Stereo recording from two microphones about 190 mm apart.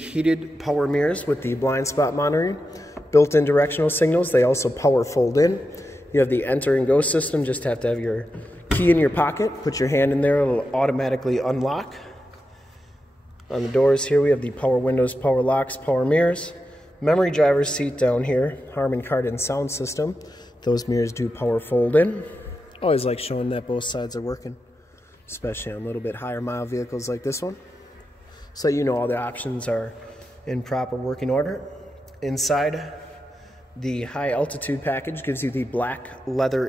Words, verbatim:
Heated power mirrors with the blind spot monitoring, built-in directional signals. They also power fold in. You have the enter and go system. Just have to have your key in your pocket. Put your hand in there, it'll automatically unlock. On the doors here we have the power windows, power locks, power mirrors. Memory driver's seat down here, Harman Kardon sound system. Those mirrors do power fold in. Always like showing that both sides are working, especially on a little bit higher mile vehicles like this one, so you know all the options are in proper working order. Inside, the high altitude package gives you the black leather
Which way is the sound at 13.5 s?
Centre (ahead or behind).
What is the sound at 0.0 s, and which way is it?
Speech, 5° right (ahead or behind).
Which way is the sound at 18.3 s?
10° left (ahead or behind).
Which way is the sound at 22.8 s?
30° left (ahead or behind).